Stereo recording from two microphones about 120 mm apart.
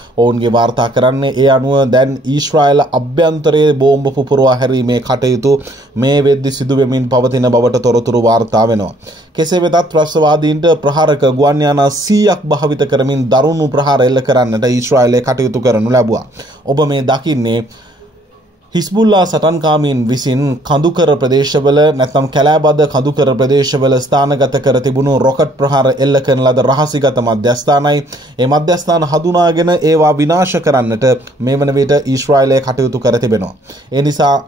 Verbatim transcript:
ඔවුන්ගේ වාර්තා කරන්නේ. ඒ අනුව දැන් ඊශ්‍රායල අභ්‍යන්තරයේ බෝම්බ පුපුරවා හැරීමේ කටයුතු මේ වෙද්දි සිදු වෙමින් පවතින බවට තොරතුරු වාර්තා වෙනවා. කෙසේ වෙතත් ත්‍රස්තවාදීන්ට ප්‍රහාරක ගුවන් යානා සීයක් භාවිත කරමින් දරුණු ප්‍රහාර එල්ල කරන්නට ඊශ්‍රායලයේ කටයුතු කරනු ලැබුවා. ඔබ මේ දකින්නේ හිස්බුල්ලා සටන්කාමීන් විසින් කඳුකර ප්‍රදේශවල නැත්නම් කැලෑබද කඳුකර ප්‍රදේශවල ස්ථානගත කර තිබුණු රොකට් ප්‍රහාර එල්ල කරන ලද රහසිගත මධ්‍යස්ථානයි. ඒ මධ්‍යස්ථාන හඳුනාගෙන ඒවා විනාශ කරන්නට මේ වන විට ඊශ්‍රායලය කටයුතු කර තිබෙනවා. ඒ නිසා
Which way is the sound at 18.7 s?
35° right (ahead or behind).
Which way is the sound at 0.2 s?
40° right (ahead or behind).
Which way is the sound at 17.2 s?
40° right (ahead or behind).